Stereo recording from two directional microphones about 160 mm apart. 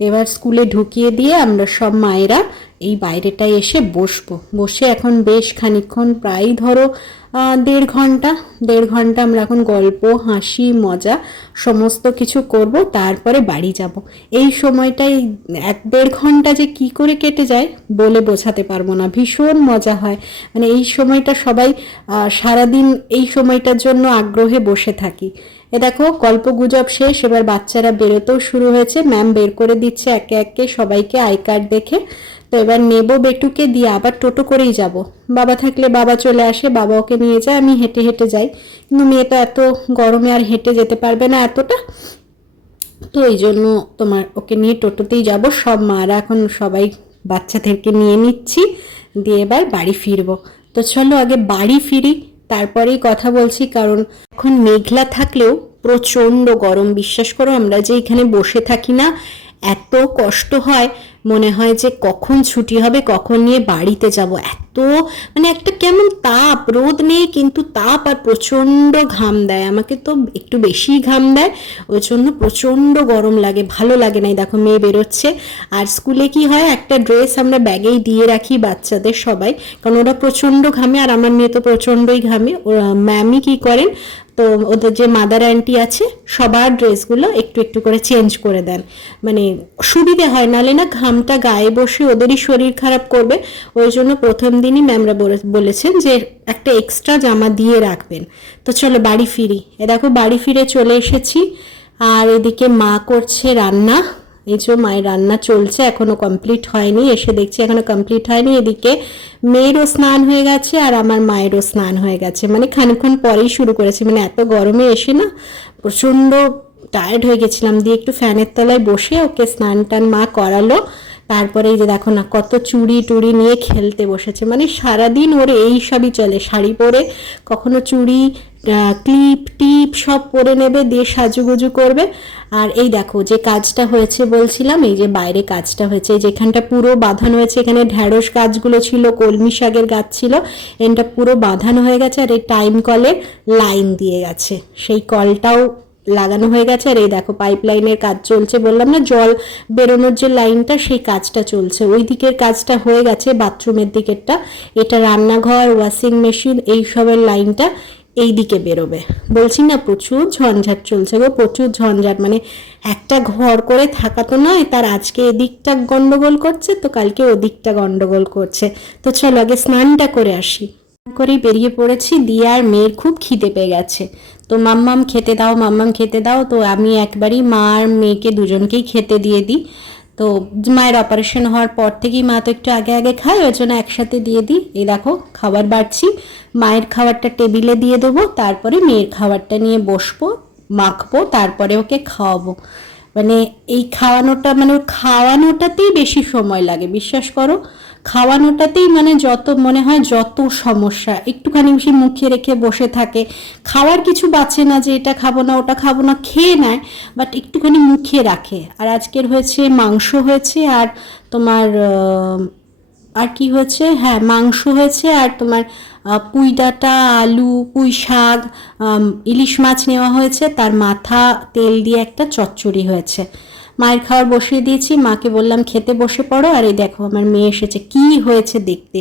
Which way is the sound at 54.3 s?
40° left (ahead or behind).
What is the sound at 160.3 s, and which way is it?
Speech, 35° left (ahead or behind).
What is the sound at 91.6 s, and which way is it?
A woman's voice, 40° left (ahead or behind).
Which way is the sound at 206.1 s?
40° left (ahead or behind).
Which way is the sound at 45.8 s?
30° left (ahead or behind).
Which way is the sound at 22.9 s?
30° left (ahead or behind).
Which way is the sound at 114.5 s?
40° left (ahead or behind).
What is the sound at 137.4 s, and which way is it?
A woman's voice, 35° left (ahead or behind).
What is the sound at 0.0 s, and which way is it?
Speech, 30° left (ahead or behind).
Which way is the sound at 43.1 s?
30° left (ahead or behind).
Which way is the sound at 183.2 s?
35° left (ahead or behind).